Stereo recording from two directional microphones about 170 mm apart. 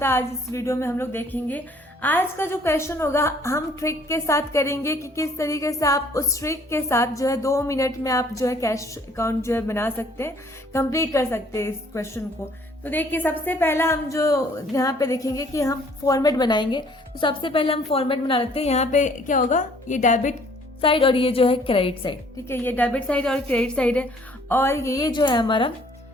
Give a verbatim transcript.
तो आज इस वीडियो में हम लोग देखेंगे। आज का जो क्वेश्चन होगा हम ट्रिक के साथ करेंगे कि किस तरीके से आप उस ट्रिक के साथ जो है दो मिनट में आप जो है कैश अकाउंट जो है बना सकते हैं, कंप्लीट कर सकते हैं इस क्वेश्चन को। तो देखिए सबसे पहला हम जो यहाँ पे देखेंगे कि हम फॉर्मेट बनाएंगे। तो सबसे पहले हम फॉर्मेट बना लेते हैं। यहाँ पे क्या होगा, ये डेबिट साइड और ये जो है क्रेडिट साइड, ठीक है। ये डेबिट साइड और क्रेडिट साइड है और ये जो है हमारा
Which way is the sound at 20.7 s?
30° left (ahead or behind).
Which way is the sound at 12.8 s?
10° left (ahead or behind).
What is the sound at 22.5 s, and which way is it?
A woman's voice, 15° left (ahead or behind).